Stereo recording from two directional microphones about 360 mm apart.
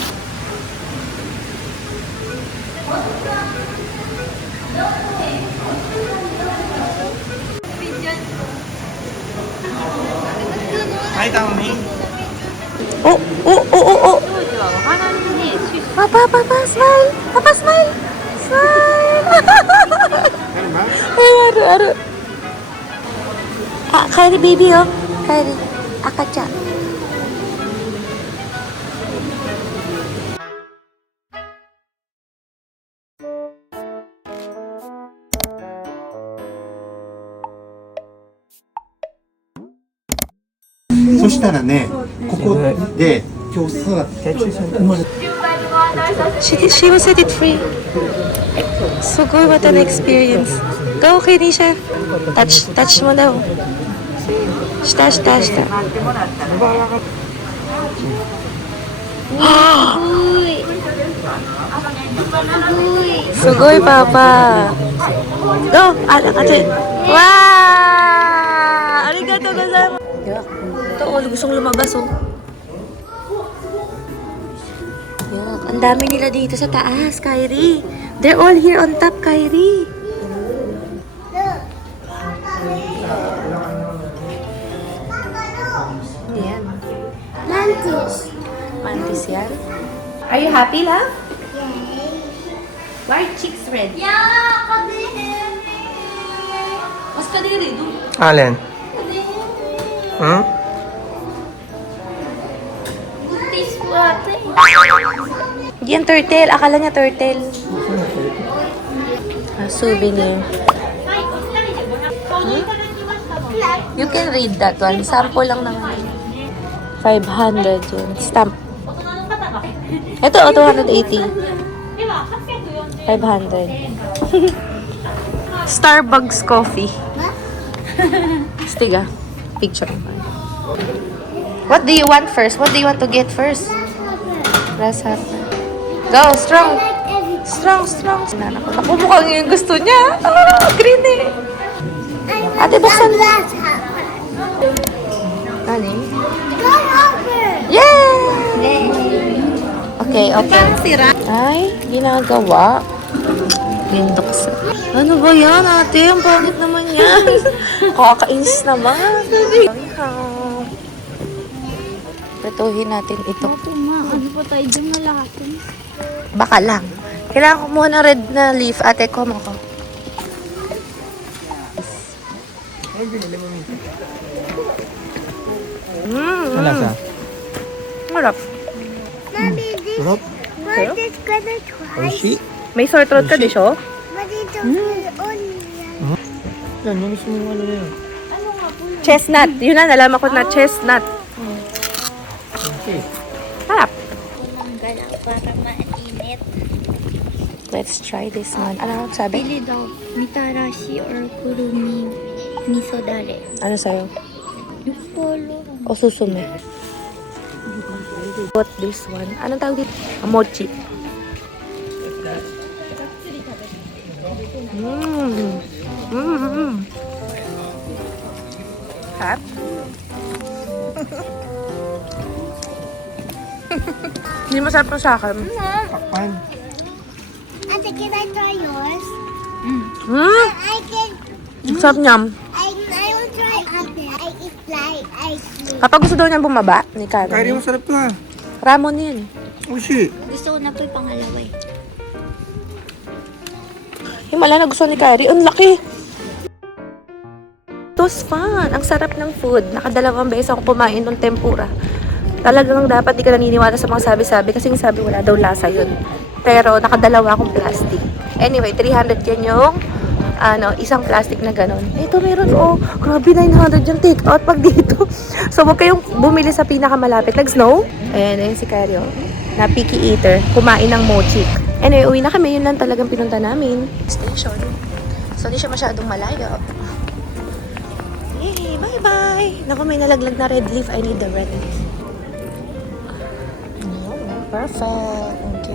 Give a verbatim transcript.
Oh, oh, oh, oh, oh. Papa, Papa, smile. Papa, smile. Smile. Ay, aru, aru. Ah, Kairi baby, oh. Kairi. Akacha.そしたらね、ここで今日座って。She she was set it free. So good, what an experience. Go, Kirisha. Touch touch mo daw. Shita shita shita. Sugoi, Papa. Go, ate. Wow! Arigato gozaimasu. Ito, oh, gustong lumabas, oh. Yuck. Ang dami nila dito sa taas, Kairi. They're all here on top, Kairi. Yan. Mantis. Mantis yan. Are you happy, love? Yeah. Why are cheeks red? Yeah, kadiri. Mas kadiri, do. Alin? Hmm? Butis po ate. Yan turtle. Akala niya turtle. Ah, souvenir. Hmm? You can read that one. Sample lang naman. five hundred yun. Stamp. Ito, oh, two hundred eighty. five hundred. Starbucks coffee. Stiga. Picture. What do you want first? What do you want to get first? Grasshopper. Go, strong. Strong, strong. Ako mukhang yung gusto niya. Oh, green eh. Ate, buksan mo. Nani? Yeah! Okay, okay. Ay, ginagawa. Lindok sa... Ano ba yan, ate? Ang pangit naman yan. Kakainis naman. Prituhin natin ito. Ano pa tayo dyan malahatin? Baka lang. Kailangan ko muna ng red na leaf. Ate, koma ko. Mmm. Malasa? Marap. Mami, this what is gonna try? May sore throat ka, Disho? Yan, yung gusto mo ano yun. Chestnut. Yun na, nalaman ko na chestnut. Okay. Harap. Galaw para mainit. Let's try this one. Ano ang sabi? Pili daw, mitarashi or kurumi miso dare. Ano sa'yo? Yung polo. O susume. Got this one. Anong tawag dito? Mochi. Mmm. Mmm. Hap? Hindi masarap na sa akin. Pakpan. Ate, can I try yours? Mm. Hmm? I can... Masarap niyam. I, I will try ate. I eat like ice cream. Kapag gusto daw niya bumaba, ni Karen. Kaya masarap to ha. Ramon yun. Ushi. Gusto ko na po yung pangalawa eh. Himala na gusto ni Kyrie. Ang laki! It was fun. Ang sarap ng food. Nakadalawang beses ako kumain ng tempura. Talagang dapat di ka naniniwala sa mga sabi-sabi kasi yung sabi wala daw lasa yun. Pero nakadalawa akong plastic. Anyway, three hundred yan yung ano, isang plastic na ganun. Ito meron, oh, grabe nine hundred yung take out pag dito. So huwag kayong bumili sa pinakamalapit. Nag-snow? Ayan, ayan si Kyrie, oh, na picky eater. Kumain ng mochik. Anyway, uwi na kami. Yun lang talagang pinunta namin. Station. So, hindi siya masyadong malayo. Yay! Bye-bye! Naku, may nalaglag na red leaf. I need the red leaf. Oh, perfect.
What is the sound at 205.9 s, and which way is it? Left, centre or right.
Speech, left.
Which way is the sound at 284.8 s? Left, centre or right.
Centre.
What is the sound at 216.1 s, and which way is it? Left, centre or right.
Music, centre.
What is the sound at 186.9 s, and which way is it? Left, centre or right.
A woman's voice, centre.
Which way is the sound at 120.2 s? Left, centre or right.
Centre.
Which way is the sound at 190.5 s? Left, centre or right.
Centre.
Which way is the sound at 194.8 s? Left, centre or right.
Left.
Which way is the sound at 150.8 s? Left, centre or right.
Left.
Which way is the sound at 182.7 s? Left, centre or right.
Centre.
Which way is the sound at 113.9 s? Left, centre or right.
Centre.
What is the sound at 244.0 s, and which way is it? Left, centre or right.
A woman's voice, centre.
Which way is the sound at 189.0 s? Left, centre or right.
Centre.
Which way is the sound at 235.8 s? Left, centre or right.
Centre.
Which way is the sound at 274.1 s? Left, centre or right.
Centre.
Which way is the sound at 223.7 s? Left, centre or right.
Centre.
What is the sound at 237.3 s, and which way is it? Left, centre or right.
A woman's voice, centre.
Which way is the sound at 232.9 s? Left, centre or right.
Centre.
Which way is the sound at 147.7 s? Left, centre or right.
Centre.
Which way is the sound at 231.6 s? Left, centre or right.
Centre.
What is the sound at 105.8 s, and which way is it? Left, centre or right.
A woman's voice, centre.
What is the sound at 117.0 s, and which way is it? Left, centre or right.
A woman's voice, centre.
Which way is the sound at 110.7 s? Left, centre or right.
Centre.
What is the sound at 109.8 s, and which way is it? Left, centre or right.
A woman's voice, centre.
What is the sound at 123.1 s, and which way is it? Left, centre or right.
A woman's voice, centre.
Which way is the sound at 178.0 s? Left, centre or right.
Centre.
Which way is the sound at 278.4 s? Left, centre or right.
Centre.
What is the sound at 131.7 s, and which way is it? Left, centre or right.
A woman's voice, centre.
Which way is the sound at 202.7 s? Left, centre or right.
Left.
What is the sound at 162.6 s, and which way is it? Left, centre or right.
Speech, centre.